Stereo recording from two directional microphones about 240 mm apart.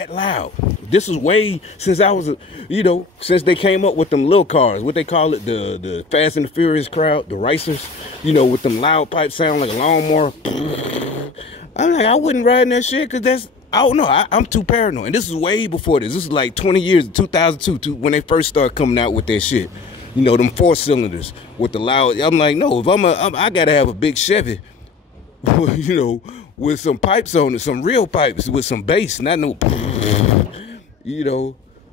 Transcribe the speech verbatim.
loud. This is way since I was, a, you know, since they came up with them little cars, what they call it, the the Fast and the Furious crowd, the racers, you know, with them loud pipes sound like a lawnmower. I'm like, I wouldn't ride in that shit because that's, I don't know, I, I'm too paranoid. And this is way before this. This is like twenty years, two thousand two, two, when they first started coming out with that shit. You know, them four cylinders with the loud. I'm like, no, if I'm a, I'm, I gotta have a big Chevy, you know, with some pipes on it, some real pipes with some bass, not no, you know.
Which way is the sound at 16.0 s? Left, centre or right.
Left.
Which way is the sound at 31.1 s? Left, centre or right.
Left.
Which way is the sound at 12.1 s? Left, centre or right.
Left.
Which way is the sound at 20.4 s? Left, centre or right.
Left.